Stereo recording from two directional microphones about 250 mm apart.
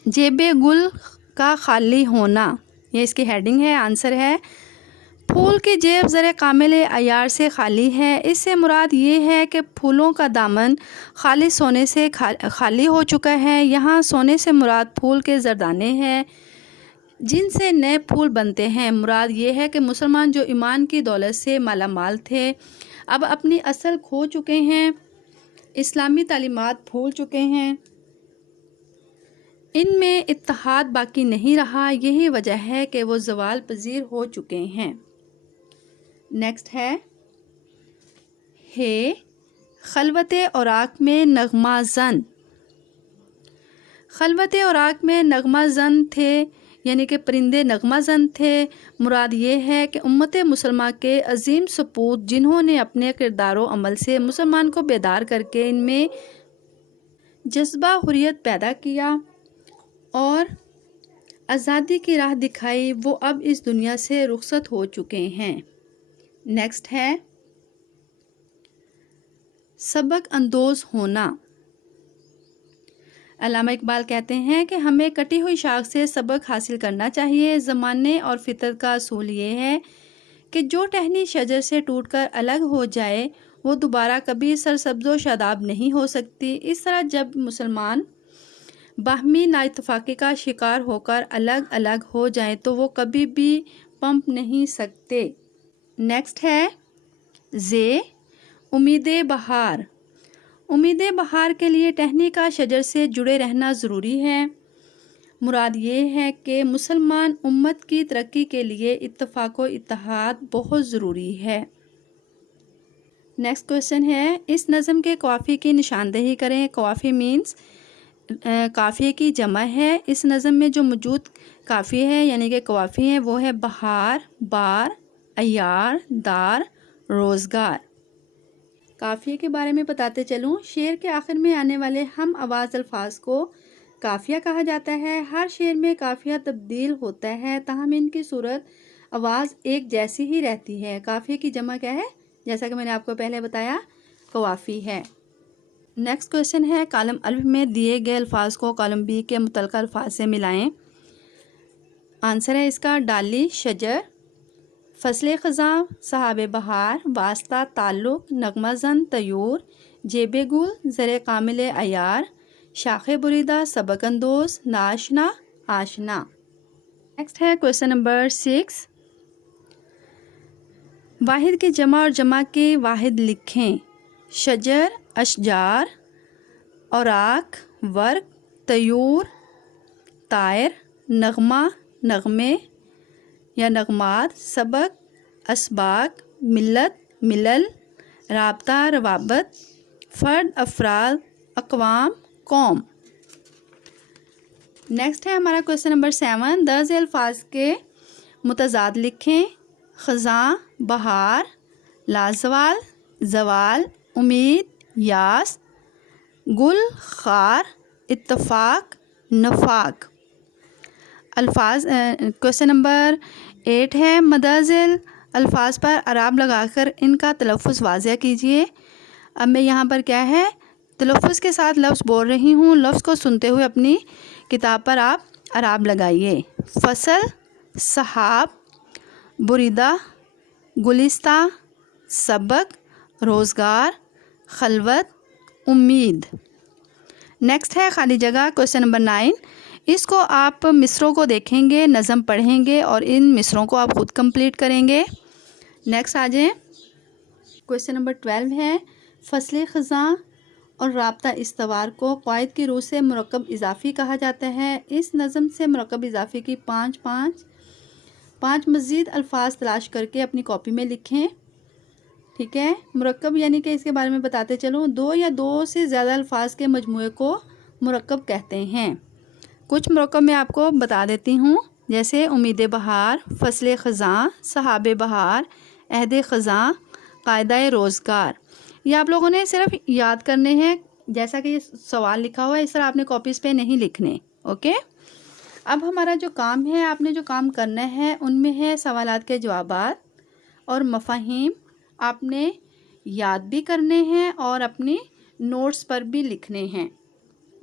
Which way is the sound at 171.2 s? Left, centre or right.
Left.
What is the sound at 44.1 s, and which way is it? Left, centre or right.
A woman's voice, left.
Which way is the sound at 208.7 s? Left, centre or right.
Left.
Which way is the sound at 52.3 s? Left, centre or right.
Left.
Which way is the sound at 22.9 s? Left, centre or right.
Left.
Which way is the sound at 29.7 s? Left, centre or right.
Left.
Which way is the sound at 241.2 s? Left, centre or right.
Left.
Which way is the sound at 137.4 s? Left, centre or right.
Centre.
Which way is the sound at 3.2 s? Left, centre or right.
Left.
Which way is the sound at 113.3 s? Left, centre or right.
Left.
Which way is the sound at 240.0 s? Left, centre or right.
Left.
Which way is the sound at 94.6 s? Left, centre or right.
Centre.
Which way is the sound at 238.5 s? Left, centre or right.
Left.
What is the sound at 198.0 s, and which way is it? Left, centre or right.
Speech, left.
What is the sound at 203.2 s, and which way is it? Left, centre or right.
Speech, left.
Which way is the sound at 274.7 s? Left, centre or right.
Left.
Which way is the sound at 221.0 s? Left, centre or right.
Left.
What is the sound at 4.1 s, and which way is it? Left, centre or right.
Speech, left.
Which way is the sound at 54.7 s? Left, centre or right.
Left.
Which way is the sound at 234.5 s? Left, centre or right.
Left.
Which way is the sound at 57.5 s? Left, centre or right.
Left.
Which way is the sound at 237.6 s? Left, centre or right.
Left.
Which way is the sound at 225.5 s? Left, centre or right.
Left.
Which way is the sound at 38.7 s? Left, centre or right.
Left.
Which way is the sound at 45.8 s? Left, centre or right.
Left.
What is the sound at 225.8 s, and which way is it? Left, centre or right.
Speech, left.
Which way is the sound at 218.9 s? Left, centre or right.
Left.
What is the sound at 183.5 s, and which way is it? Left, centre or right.
A woman's voice, left.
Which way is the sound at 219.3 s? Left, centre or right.
Left.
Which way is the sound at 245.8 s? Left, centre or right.
Left.